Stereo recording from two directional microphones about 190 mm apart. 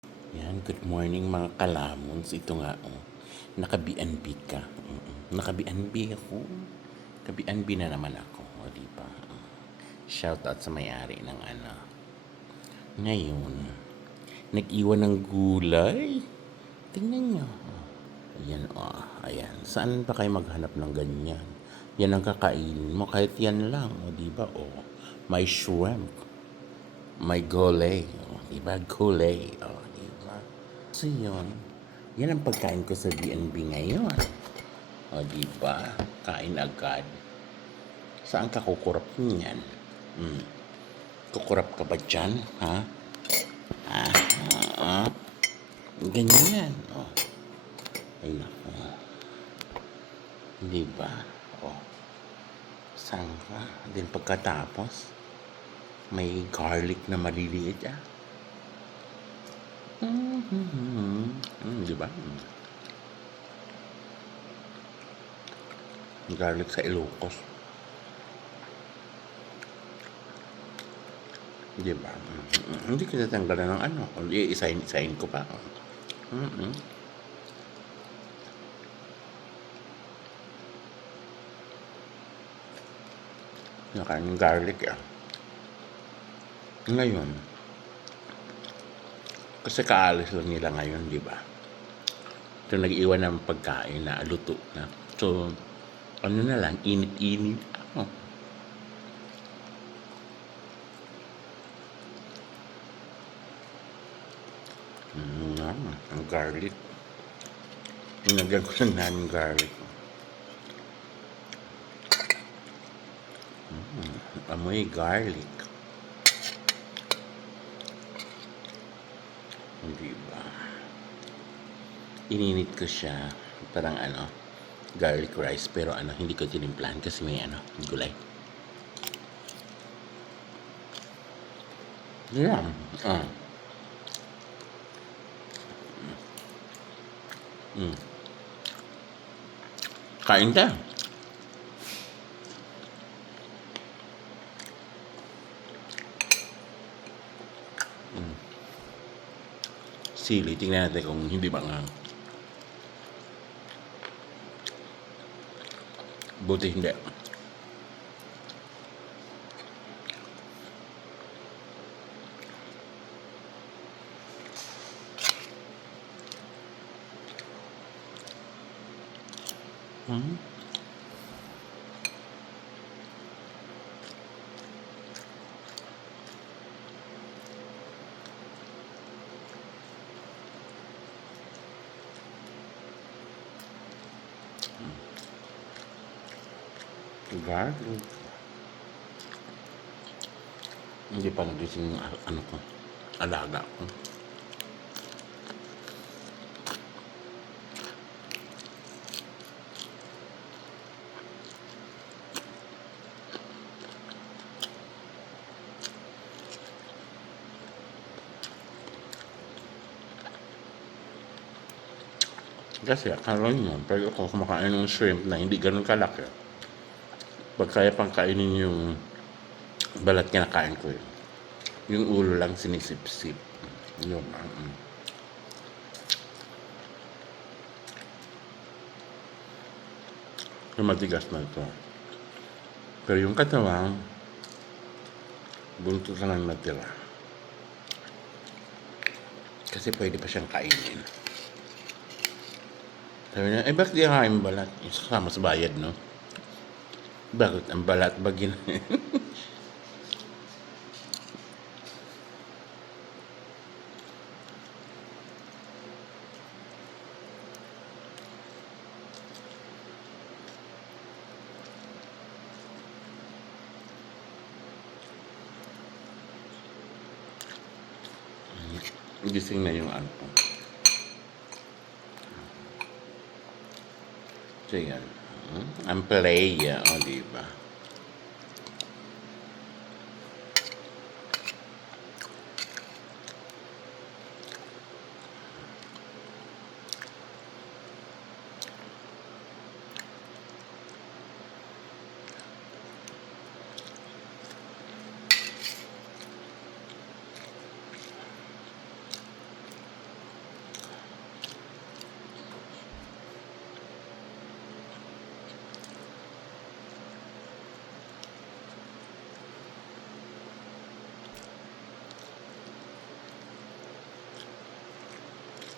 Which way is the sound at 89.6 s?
10° left (ahead or behind).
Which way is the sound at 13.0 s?
5° right (ahead or behind).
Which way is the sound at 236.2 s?
10° left (ahead or behind).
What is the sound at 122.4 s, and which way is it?
Speech, 10° left (ahead or behind).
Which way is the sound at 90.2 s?
10° left (ahead or behind).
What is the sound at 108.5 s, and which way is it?
Speech, 15° left (ahead or behind).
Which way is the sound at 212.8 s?
15° left (ahead or behind).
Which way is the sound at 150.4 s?
15° left (ahead or behind).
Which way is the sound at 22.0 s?
10° right (ahead or behind).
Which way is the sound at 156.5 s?
15° left (ahead or behind).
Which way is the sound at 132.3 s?
15° left (ahead or behind).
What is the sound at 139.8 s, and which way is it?
Biting, 15° left (ahead or behind).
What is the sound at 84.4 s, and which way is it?
Speech, 15° left (ahead or behind).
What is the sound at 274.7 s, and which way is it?
Speech, 10° left (ahead or behind).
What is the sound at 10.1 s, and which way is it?
Speech, 5° right (ahead or behind).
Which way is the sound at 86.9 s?
10° left (ahead or behind).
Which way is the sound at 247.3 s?
10° left (ahead or behind).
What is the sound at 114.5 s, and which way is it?
Speech, 10° left (ahead or behind).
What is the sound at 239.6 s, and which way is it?
A man's voice, 10° left (ahead or behind).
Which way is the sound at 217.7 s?
10° left (ahead or behind).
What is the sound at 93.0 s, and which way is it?
Speech, 10° left (ahead or behind).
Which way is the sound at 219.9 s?
10° left (ahead or behind).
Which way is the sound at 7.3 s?
Centre (ahead or behind).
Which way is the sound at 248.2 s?
10° left (ahead or behind).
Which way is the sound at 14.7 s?
5° right (ahead or behind).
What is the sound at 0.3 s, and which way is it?
Speech, 5° right (ahead or behind).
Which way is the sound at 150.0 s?
20° left (ahead or behind).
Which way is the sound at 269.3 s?
10° left (ahead or behind).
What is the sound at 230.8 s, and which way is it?
A man's voice, 15° left (ahead or behind).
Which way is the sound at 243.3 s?
10° left (ahead or behind).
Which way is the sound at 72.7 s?
10° left (ahead or behind).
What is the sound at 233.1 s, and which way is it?
A man's voice, 15° left (ahead or behind).